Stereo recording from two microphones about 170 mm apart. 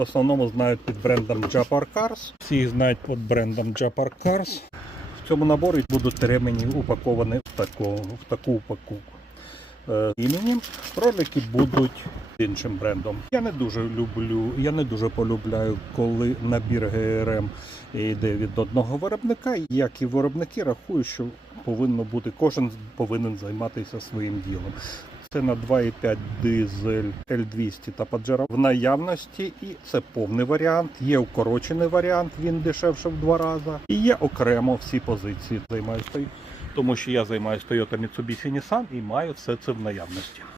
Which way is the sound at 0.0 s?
25° left (ahead or behind).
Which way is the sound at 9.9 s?
15° left (ahead or behind).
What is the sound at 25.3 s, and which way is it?
Speech, 10° left (ahead or behind).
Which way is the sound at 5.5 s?
15° left (ahead or behind).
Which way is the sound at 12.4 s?
10° left (ahead or behind).